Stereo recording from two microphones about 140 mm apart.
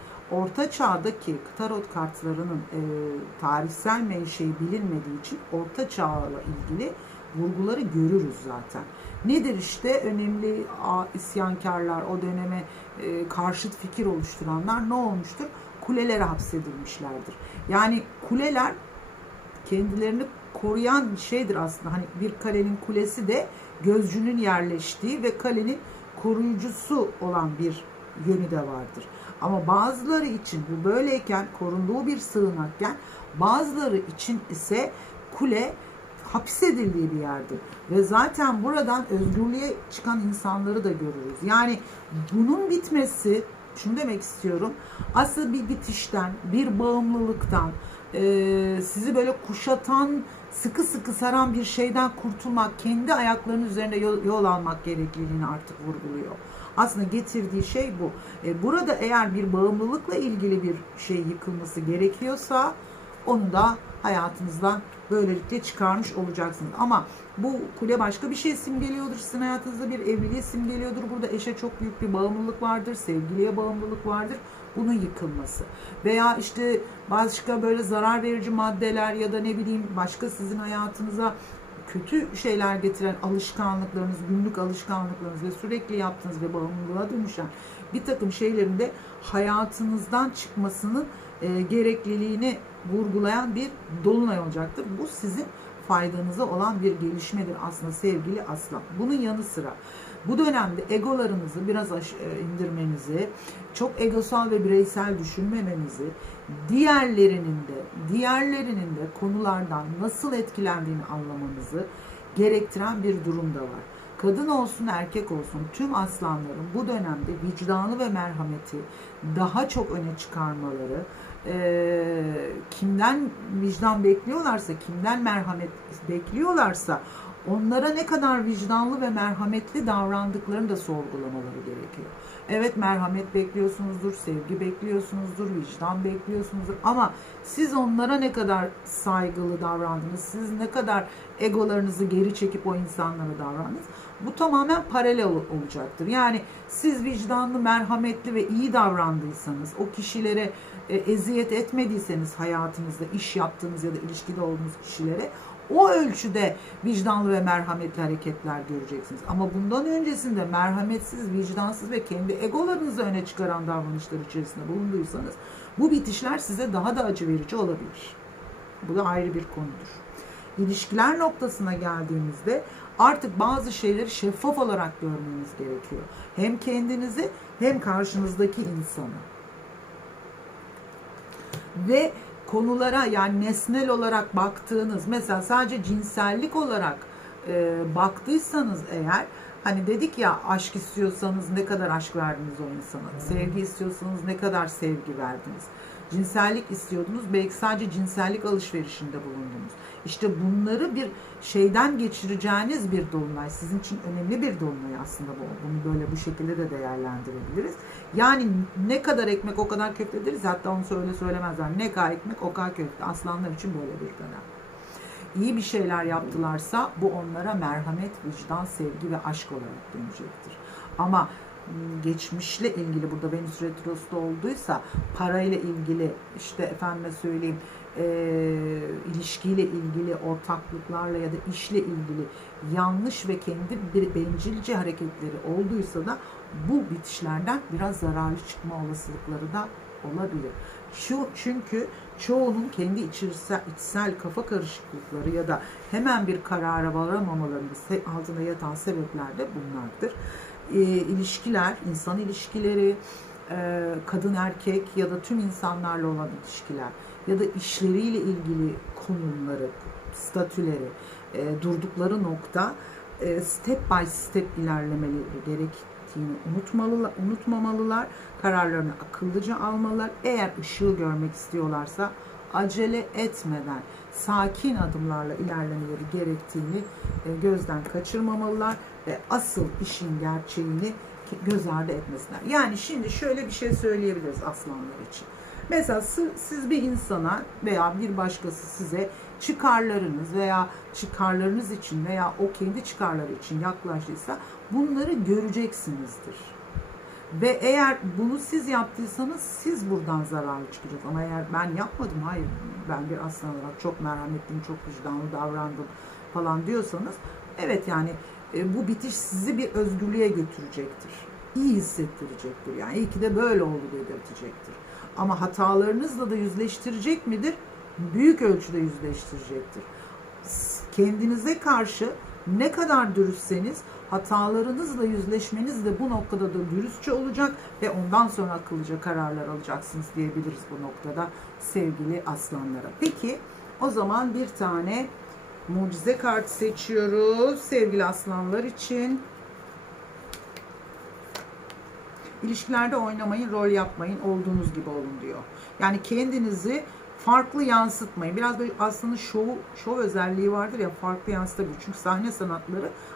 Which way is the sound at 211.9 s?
10° left (ahead or behind).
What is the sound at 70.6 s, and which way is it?
Speech, 15° left (ahead or behind).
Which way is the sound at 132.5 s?
15° left (ahead or behind).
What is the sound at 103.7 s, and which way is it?
A woman's voice, 15° left (ahead or behind).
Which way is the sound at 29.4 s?
20° left (ahead or behind).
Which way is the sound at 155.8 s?
15° left (ahead or behind).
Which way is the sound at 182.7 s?
15° left (ahead or behind).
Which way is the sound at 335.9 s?
10° left (ahead or behind).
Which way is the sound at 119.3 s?
15° left (ahead or behind).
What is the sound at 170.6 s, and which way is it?
Speech, 15° left (ahead or behind).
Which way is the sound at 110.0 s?
15° left (ahead or behind).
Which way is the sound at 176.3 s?
15° left (ahead or behind).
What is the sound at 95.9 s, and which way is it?
A woman's voice, 15° left (ahead or behind).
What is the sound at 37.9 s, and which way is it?
A woman's voice, 15° left (ahead or behind).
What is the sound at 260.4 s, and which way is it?
Speech, 15° left (ahead or behind).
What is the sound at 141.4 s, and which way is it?
Speech, 10° left (ahead or behind).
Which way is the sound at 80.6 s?
20° left (ahead or behind).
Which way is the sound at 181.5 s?
20° left (ahead or behind).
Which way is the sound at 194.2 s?
15° left (ahead or behind).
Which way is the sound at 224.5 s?
15° left (ahead or behind).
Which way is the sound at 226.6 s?
15° left (ahead or behind).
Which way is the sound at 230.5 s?
20° left (ahead or behind).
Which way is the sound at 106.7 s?
10° left (ahead or behind).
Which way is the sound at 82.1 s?
15° left (ahead or behind).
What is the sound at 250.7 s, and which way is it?
Speech, 15° left (ahead or behind).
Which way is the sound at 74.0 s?
20° left (ahead or behind).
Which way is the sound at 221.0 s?
15° left (ahead or behind).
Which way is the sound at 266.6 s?
15° left (ahead or behind).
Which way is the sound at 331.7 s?
5° left (ahead or behind).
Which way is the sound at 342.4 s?
10° left (ahead or behind).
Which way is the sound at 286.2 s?
10° left (ahead or behind).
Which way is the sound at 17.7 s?
15° left (ahead or behind).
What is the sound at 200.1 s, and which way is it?
Speech, 15° left (ahead or behind).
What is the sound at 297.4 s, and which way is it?
A woman's voice, 15° left (ahead or behind).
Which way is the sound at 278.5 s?
20° left (ahead or behind).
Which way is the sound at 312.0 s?
15° left (ahead or behind).